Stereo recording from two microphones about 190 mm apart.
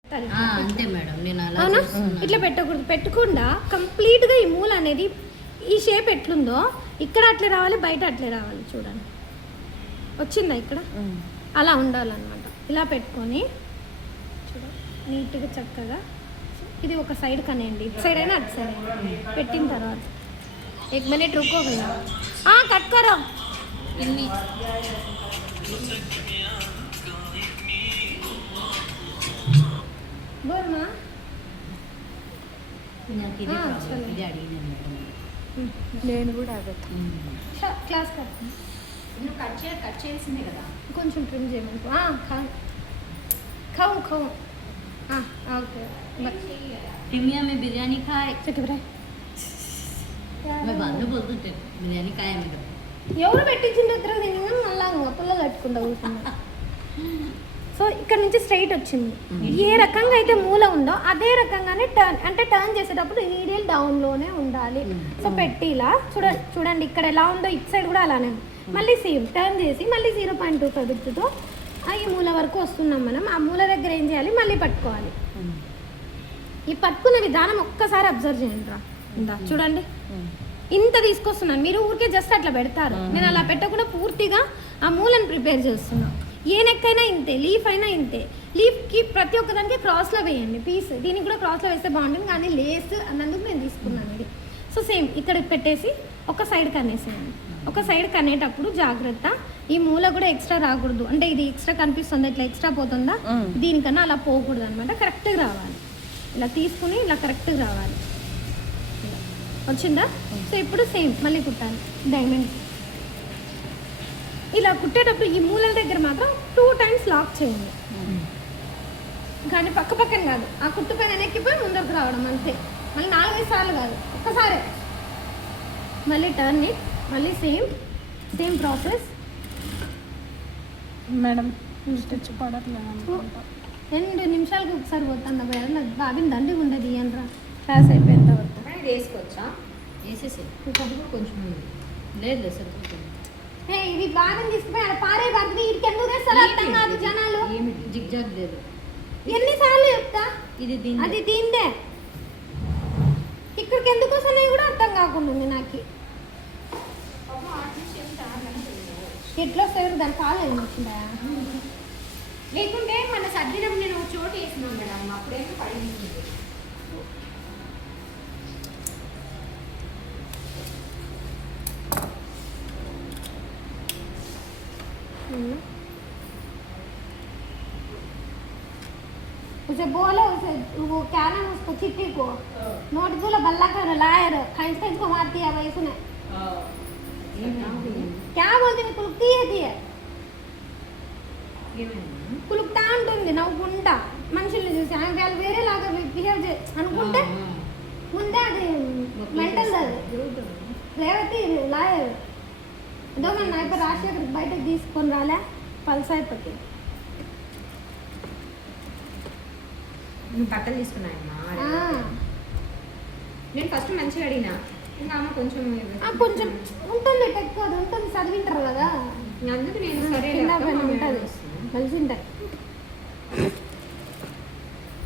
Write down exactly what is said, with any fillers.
అంతే మేడం. నేను అలా ఇట్లా పెట్టకూడదు. పెట్టకుండా కంప్లీట్గా ఈ మూల అనేది ఈ షేప్ ఎట్లుందో ఇక్కడ అట్లే రావాలి, బయట అట్లే రావాలి. చూడండి వచ్చిందా ఇక్కడ? అలా ఉండాలన్నమాట. ఇలా పెట్టుకొని చూడండి నీట్గా చక్కగా. ఇది ఒక సైడ్ కనేయండి, ఇటు సైడ్ అయినా అటు సైడ్ అయినా. పెట్టిన తర్వాత एक मिनट रुको भैया. हाँ कट करो. इन्नी बोल ना. నేను కూడా క్లాస్ కట్ నువ్వు కట్ చే కట్ చేయాల్సిందే కదా. కొంచెం ట్రిమ్ చేయమని. खाओ खाओ. हाँ ओके. प्रीमियम में बिरयानी खाए. चुप रहे. मैं बाद में बोलता हूँ बिरयानी खाए मेरे. ఎవరు పెట్టించింది ఇద్దరు తిన్నాను మళ్ళా పుల్ల కట్టుకుంటా కూర్చున్నా. సో ఇక్కడ నుంచి స్ట్రైట్ వచ్చింది. ఏ రకంగా అయితే మూల ఉందో అదే రకంగానే టర్న్, అంటే టర్న్ చేసేటప్పుడు నీడిల్ డౌన్లోనే ఉండాలి. సో పెట్టి ఇలా చూడండి. చూడండి ఇక్కడ ఎలా ఉందో ఇటు సైడ్ కూడా అలానే. మళ్ళీ సేమ్ టర్న్ చేసి మళ్ళీ జీరో పాయింట్ టూ చదువుతుందో ఈ మూల వరకు వస్తున్నాం మనం. ఆ మూల దగ్గర ఏం చేయాలి, మళ్ళీ పట్టుకోవాలి. ఈ పట్టుకున్న విధానం ఒక్కసారి అబ్జర్వ్ చేయండి రా. ఇందా చూడండి ఇంత తీసుకొస్తున్నాను. మీరు ఊరికే జస్ట్ అట్లా పెడతారు. నేను అలా పెట్టకుండా పూర్తిగా ఆ మూలను ప్రిపేర్ చేస్తున్నాను. ఏ నెక్ అయినా ఇంతే, లీఫ్ అయినా ఇంతే. లీఫ్కి ప్రతి ఒక్కదానికి క్రాస్లో వేయండి పీస్. దీనికి కూడా క్రాస్లో వేస్తే బాగుంటుంది, కానీ లేస్ అన్నందుకు నేను తీసుకున్నాను ఇది. సో సేమ్ ఇక్కడ పెట్టేసి ఒక సైడ్ కనేసేయండి. ఒక సైడ్ కనేటప్పుడు జాగ్రత్త, ఈ మూల కూడా ఎక్స్ట్రా రాకూడదు. అంటే ఇది ఎక్స్ట్రా కనిపిస్తుంది, ఇట్లా ఎక్స్ట్రా పోతుందా, దీనికన్నా అలా పోకూడదు అనమాట. కరెక్ట్గా రావాలి. ఇలా తీసుకుని ఇలా కరెక్ట్గా రావాలి. వచ్చిందా? సో ఇప్పుడు సేమ్ మళ్ళీ కుట్టాలి డైమండ్. ఇలా కుట్టేటప్పుడు ఈ మూలల దగ్గర మాత్రం టూ టైమ్స్ లాక్ చేయండి, కానీ పక్క పక్కన కాదు. ఆ కుట్టు పైన వెనక్కిపోయి ముందరకు రావడం అంతే. మళ్ళీ నాలుగైదు సార్లు కాదు, ఒక్కసారే. మళ్ళీ టర్న్ ఇట్. మళ్ళీ same same process. Madam stitch పడట్లేదు. రెండు నిమిషాలకు ఒకసారి పోతాను పోయాలి. బాబిని దండిగా ఉండదు అనరా. క్లాస్ అయిపోయేంత వరకు వేసుకోవచ్చా? వేసేసి కొంచెం లేదు సార్. ఇది బాగా తీసుకుపోయి పారే బాగా ఎందుకు తెస్తారు అర్థం కాదు జనాలు. జిగ్జాగ్ లేదు. ఎన్నిసార్లు చెప్తా ఇది అది దీందే. ఇక్కడికి ఎందుకు వస్తున్నాయి కూడా అర్థం కాకుండా నాకు. ఎట్లా వస్తాయి దాని కాలు ఏమి వచ్చిందా? లేకుంటే మన సర్దినప్పుడు నేను ఒక చోటు వేసినాను మేడం, అప్పుడేమో పడింది. उसे बोलो उसे वो क्या नाम उसको चिट्ठी को नोट बोला बल्ला कर लायर खाइस खाइस को मारती है भाई उसने क्या बोलती है कुलुक्ती है दी है కులుకుతా ఉంటుంది నవ్వుకుంటా మనుషుల్ని చూసి. ఆమె వాళ్ళు వేరే లాగా బిహేవ్ చే అనుకుంటే ముందే అది మెంటల్. అది రేవతి లాయర్ ఏదో మన నాయకు రాజశేఖర్ బయటకు తీసుకొని రాలే పల్స్ అయిపోతుంది. బట్టలు తీసుకున్నాయమ్మా. నేను ఫస్ట్ మంచిగా అడిగినా, ఇంకా అమ్మ కొంచెం కొంచెం ఉంటుంది టెక్ అది ఉంటుంది చదివింటారు కదా, అందుకు నేను సరే ఉంటుంది కలిసి ఉంటాయి.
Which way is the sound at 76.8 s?
20° left (ahead or behind).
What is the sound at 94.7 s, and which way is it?
A woman's voice, 30° left (ahead or behind).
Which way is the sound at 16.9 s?
30° left (ahead or behind).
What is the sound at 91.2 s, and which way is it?
A woman's voice, 30° left (ahead or behind).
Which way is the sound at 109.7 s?
30° left (ahead or behind).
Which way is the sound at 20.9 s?
35° left (ahead or behind).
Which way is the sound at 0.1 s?
45° left (ahead or behind).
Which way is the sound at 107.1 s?
30° left (ahead or behind).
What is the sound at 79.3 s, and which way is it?
A woman's voice, 25° left (ahead or behind).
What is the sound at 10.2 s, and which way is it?
A woman's voice, 25° left (ahead or behind).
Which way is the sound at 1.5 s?
25° left (ahead or behind).